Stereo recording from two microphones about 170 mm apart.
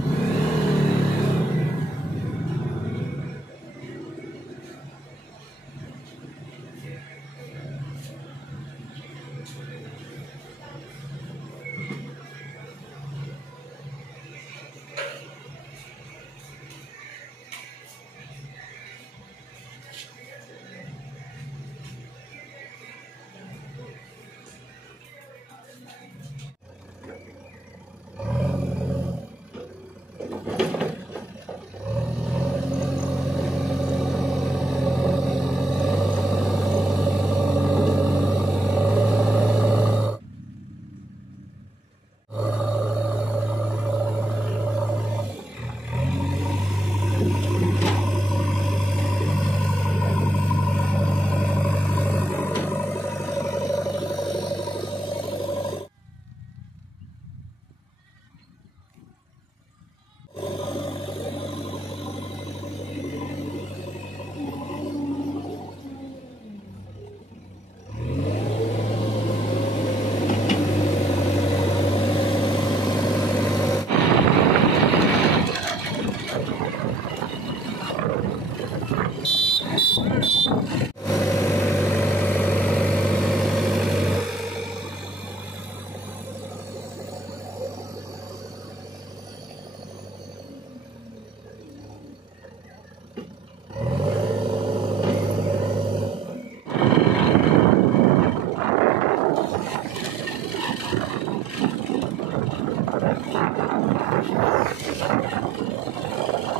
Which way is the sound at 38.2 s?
5° right (ahead or behind).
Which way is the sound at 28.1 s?
5° right (ahead or behind).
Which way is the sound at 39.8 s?
10° right (ahead or behind).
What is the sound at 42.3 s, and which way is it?
Roar, 10° right (ahead or behind).